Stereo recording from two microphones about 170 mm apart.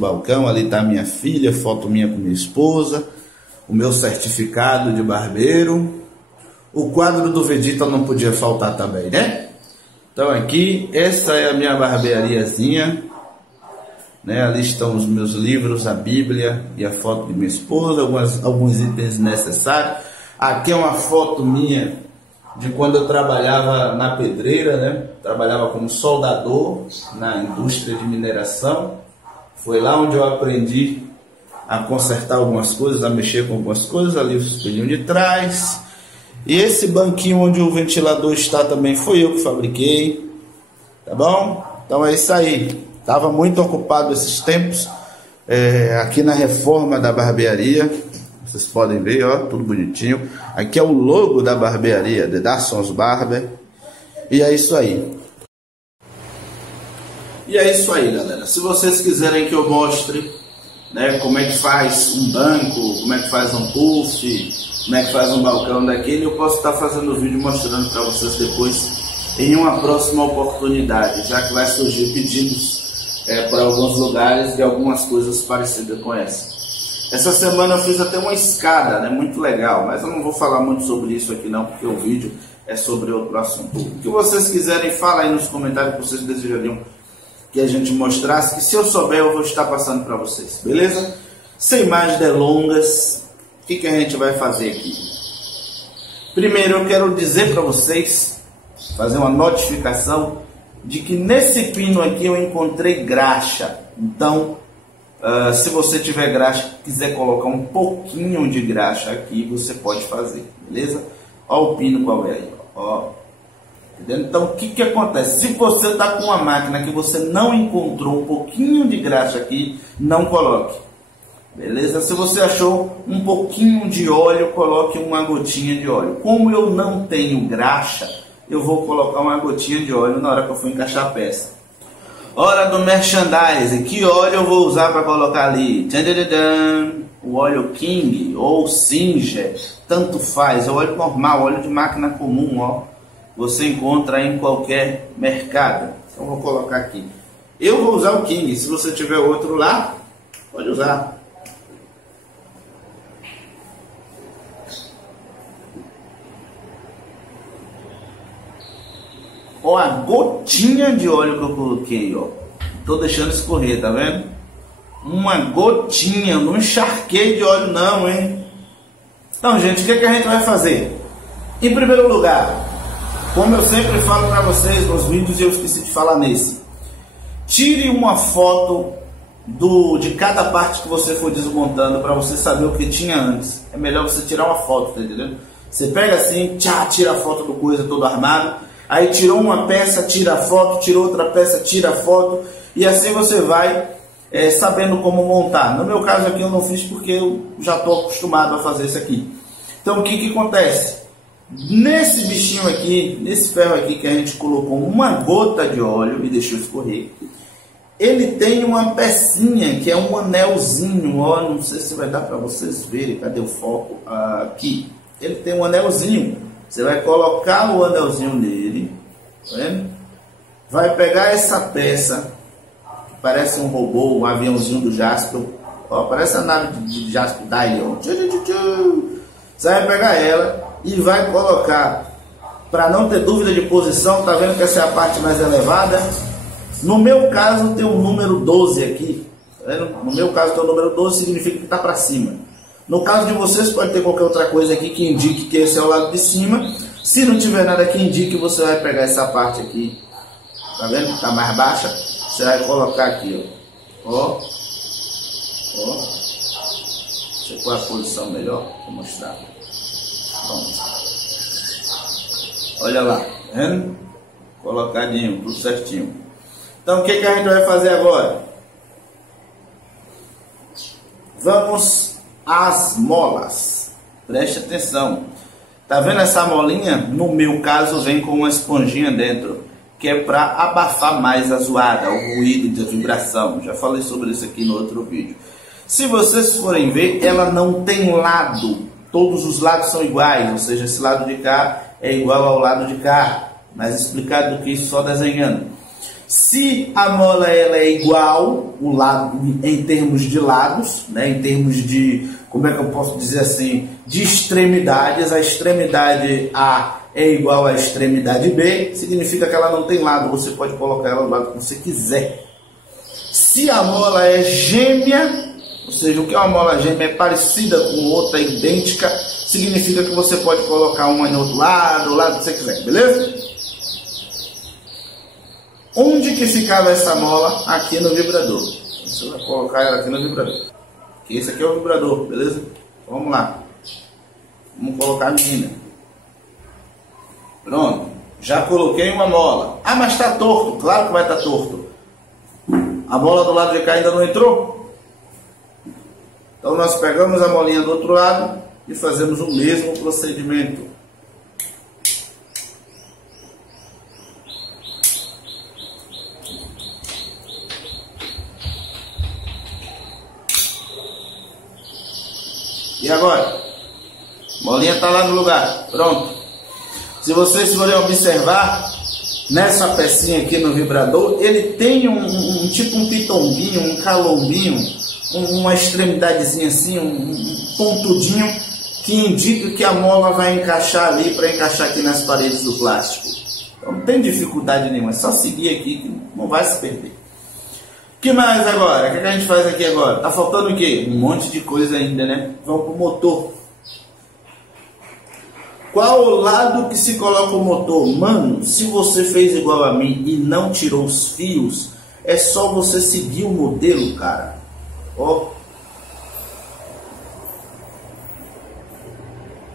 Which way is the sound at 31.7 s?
15° right (ahead or behind).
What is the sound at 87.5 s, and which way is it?
A man's voice, centre (ahead or behind).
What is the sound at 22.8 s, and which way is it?
A man's voice, 30° right (ahead or behind).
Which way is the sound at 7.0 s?
15° right (ahead or behind).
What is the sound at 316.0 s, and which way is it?
Speech, 10° left (ahead or behind).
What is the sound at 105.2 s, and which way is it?
A man's voice, 10° left (ahead or behind).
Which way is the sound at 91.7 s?
Centre (ahead or behind).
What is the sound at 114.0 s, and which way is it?
A man's voice, 10° left (ahead or behind).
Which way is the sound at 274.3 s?
Centre (ahead or behind).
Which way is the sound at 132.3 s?
Centre (ahead or behind).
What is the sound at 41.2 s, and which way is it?
A man's voice, centre (ahead or behind).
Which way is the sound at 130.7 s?
10° left (ahead or behind).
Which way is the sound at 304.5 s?
10° left (ahead or behind).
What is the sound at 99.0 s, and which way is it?
A man's voice, 10° left (ahead or behind).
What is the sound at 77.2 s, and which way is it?
A man's voice, centre (ahead or behind).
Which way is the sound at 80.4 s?
Centre (ahead or behind).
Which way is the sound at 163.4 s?
10° left (ahead or behind).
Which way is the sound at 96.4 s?
5° left (ahead or behind).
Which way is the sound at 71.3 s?
Centre (ahead or behind).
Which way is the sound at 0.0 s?
Centre (ahead or behind).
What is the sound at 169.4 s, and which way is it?
A man's voice, 10° left (ahead or behind).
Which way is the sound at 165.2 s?
5° left (ahead or behind).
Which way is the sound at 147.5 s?
Centre (ahead or behind).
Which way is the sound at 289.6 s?
15° left (ahead or behind).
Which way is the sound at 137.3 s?
Centre (ahead or behind).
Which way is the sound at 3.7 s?
15° right (ahead or behind).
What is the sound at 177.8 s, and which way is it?
A man's voice, 10° left (ahead or behind).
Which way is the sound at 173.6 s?
10° left (ahead or behind).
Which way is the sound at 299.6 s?
15° left (ahead or behind).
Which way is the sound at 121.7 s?
10° left (ahead or behind).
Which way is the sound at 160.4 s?
5° left (ahead or behind).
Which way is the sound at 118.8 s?
10° left (ahead or behind).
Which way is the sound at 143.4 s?
Centre (ahead or behind).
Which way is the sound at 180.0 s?
10° left (ahead or behind).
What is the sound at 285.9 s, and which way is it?
A man's voice, centre (ahead or behind).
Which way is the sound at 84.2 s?
Centre (ahead or behind).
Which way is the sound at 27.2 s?
30° right (ahead or behind).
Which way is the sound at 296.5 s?
15° left (ahead or behind).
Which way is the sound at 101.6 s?
10° left (ahead or behind).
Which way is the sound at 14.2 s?
5° right (ahead or behind).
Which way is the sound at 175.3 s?
10° left (ahead or behind).